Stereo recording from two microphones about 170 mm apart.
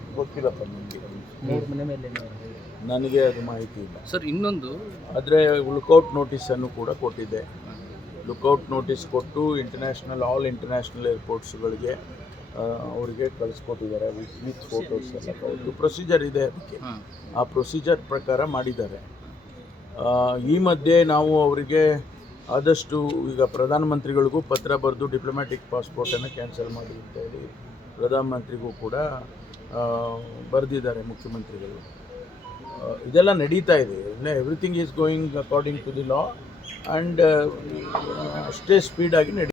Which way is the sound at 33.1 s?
25° left (ahead or behind).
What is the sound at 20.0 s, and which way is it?
Speech, 25° left (ahead or behind).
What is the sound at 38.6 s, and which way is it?
Speech, 30° left (ahead or behind).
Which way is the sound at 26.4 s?
30° left (ahead or behind).